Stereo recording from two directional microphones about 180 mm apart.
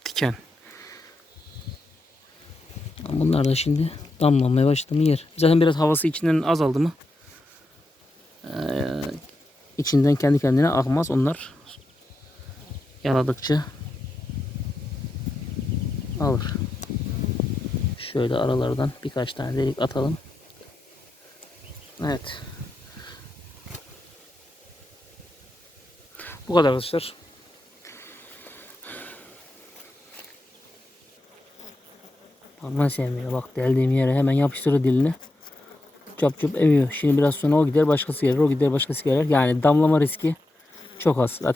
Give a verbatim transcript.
diken. Bunlar da şimdi damlamaya başladı mı yer. Zaten biraz havası içinden azaldı mı ee, içinden kendi kendine akmaz. Onlar yaladıkça alır. Şöyle aralardan birkaç tane delik atalım. Evet. Bu kadar arkadaşlar. Aman sevmiyor. Bak deldiğim yere hemen yapıştırır dilini. Çap çap emiyor. Şimdi biraz sonra o gider başkası gelir. O gider başkası gelir. Yani damlama riski çok az. Zaten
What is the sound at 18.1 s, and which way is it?
Speech, 30° left (ahead or behind).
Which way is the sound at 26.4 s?
25° left (ahead or behind).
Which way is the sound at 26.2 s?
10° left (ahead or behind).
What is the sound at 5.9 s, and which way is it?
Speech, 10° left (ahead or behind).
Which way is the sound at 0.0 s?
Centre (ahead or behind).